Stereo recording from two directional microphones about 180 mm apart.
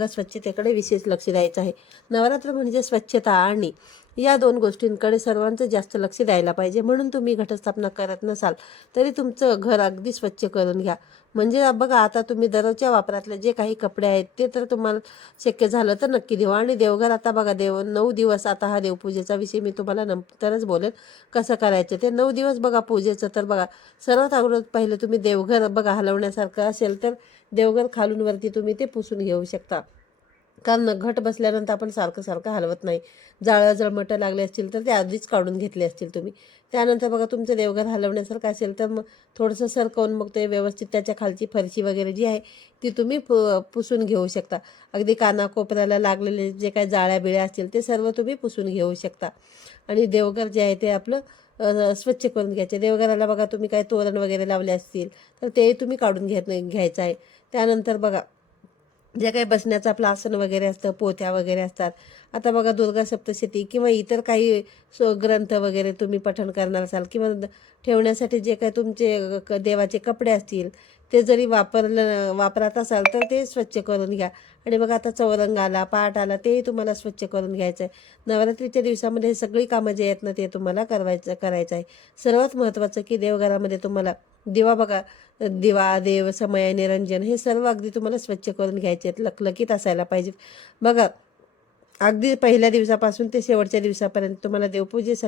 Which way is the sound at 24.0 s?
30° left (ahead or behind).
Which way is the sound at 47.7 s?
25° left (ahead or behind).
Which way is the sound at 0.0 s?
30° left (ahead or behind).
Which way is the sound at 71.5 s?
30° left (ahead or behind).